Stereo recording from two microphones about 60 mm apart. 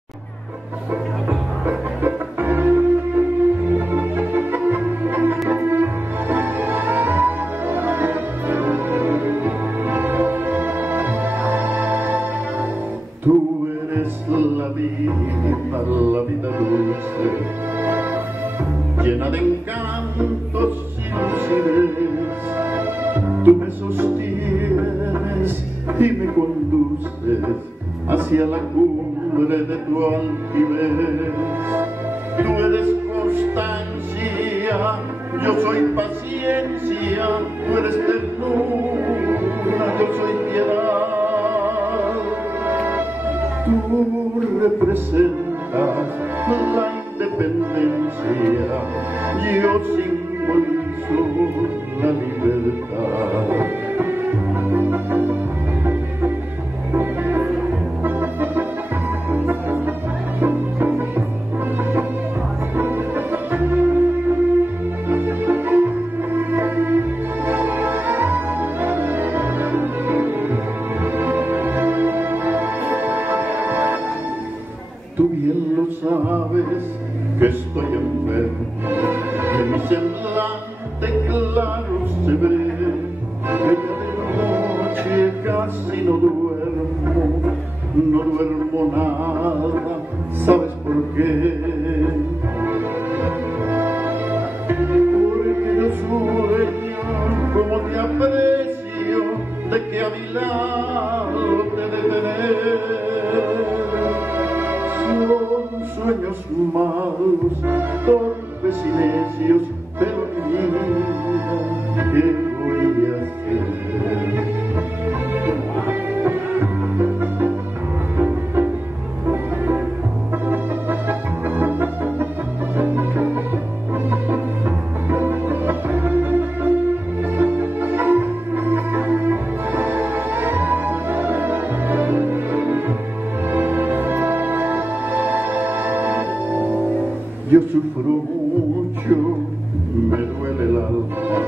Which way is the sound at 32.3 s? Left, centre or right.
Right.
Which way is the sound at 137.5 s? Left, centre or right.
Right.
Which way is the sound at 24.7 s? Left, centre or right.
Right.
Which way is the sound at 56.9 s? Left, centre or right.
Right.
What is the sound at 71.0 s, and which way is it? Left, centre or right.
Music, right.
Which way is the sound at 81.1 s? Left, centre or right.
Right.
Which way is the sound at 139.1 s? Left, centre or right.
Right.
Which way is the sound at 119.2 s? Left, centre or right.
Right.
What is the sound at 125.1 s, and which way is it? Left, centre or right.
Music, right.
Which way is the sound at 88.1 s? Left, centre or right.
Right.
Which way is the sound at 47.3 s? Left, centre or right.
Right.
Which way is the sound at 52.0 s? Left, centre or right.
Right.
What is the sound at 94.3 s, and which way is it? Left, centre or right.
Music, right.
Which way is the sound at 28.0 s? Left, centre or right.
Right.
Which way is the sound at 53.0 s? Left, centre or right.
Right.